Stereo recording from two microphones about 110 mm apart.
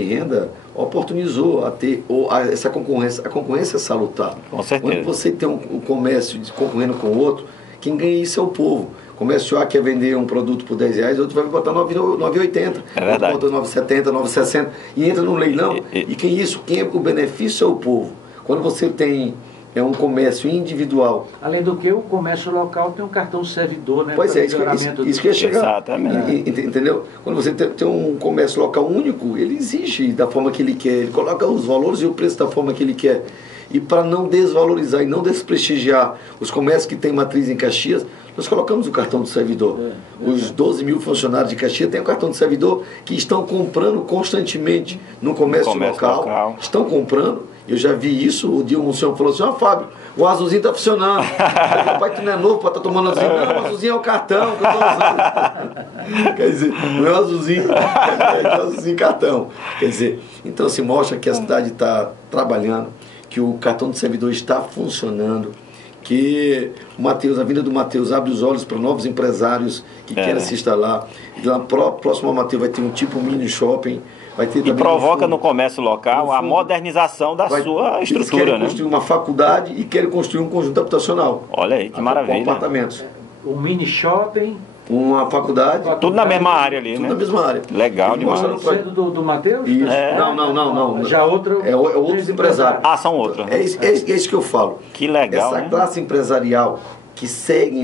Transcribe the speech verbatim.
renda oportunizou a ter ou a, essa concorrência, a concorrência salutar. Com certeza. Quando você tem um, um comércio concorrendo com o outro, quem ganha isso é o povo. O comércio A quer vender um produto por dez reais, o outro vai botar nove reais e oitenta centavos. É verdade. Outro bota nove reais e setenta centavos, nove reais e sessenta centavos e entra no leilão. E, e... e quem isso? Quem é o benefício é o povo. Quando você tem é um comércio individual. Além do que, o comércio local tem um cartão servidor, né? Pois é, isso, isso, isso que ia chegar. Exatamente. Entendeu? Quando você tem, tem um comércio local único, ele exige da forma que ele quer, ele coloca os valores e o preço da forma que ele quer. E para não desvalorizar e não desprestigiar os comércios que têm matriz em Caxias, nós colocamos o cartão do servidor. É, é, os doze mil funcionários de Caxias têm o cartão do servidor que estão comprando constantemente no comércio, no comércio local, local. Estão comprando. Eu já vi isso, o dia um senhor falou assim, ó, Fábio, o azulzinho está funcionando. Papai, tu não é novo para estar tá tomando azulzinho. Não, o azulzinho é o cartão que eu estou usando. Quer dizer, não é o azulzinho, é o azulzinho cartão. Quer dizer, então se mostra que a cidade está trabalhando, que o cartão do servidor está funcionando, que o Matheus, a vinda do Matheus abre os olhos para novos empresários que é. querem se instalar. Lá próximo ao Matheus vai ter um tipo mini shopping. Vai ter e provoca no, fundo, no comércio local no a modernização da vai, sua estrutura. Eles querem né? construir uma faculdade e querem construir um conjunto habitacional. Olha aí, que maravilha. Com apartamentos. Um mini shopping. Uma faculdade. Tudo na mesma área ali, tudo né? Tudo na mesma área. Legal demais. Sendo do, do Matheus? É. Não, não, não, não. Já outro, é, é outros empresários. Ah, são outros. É, é, é isso que eu falo. Que legal, Essa né? classe empresarial que segue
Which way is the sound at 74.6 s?
5° right (ahead or behind).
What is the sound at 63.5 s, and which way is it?
Speech, 10° right (ahead or behind).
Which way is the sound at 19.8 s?
10° right (ahead or behind).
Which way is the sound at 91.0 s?
35° right (ahead or behind).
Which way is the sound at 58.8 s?
5° right (ahead or behind).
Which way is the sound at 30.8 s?
10° right (ahead or behind).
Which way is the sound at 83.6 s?
35° right (ahead or behind).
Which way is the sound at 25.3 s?
5° left (ahead or behind).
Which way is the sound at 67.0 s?
5° right (ahead or behind).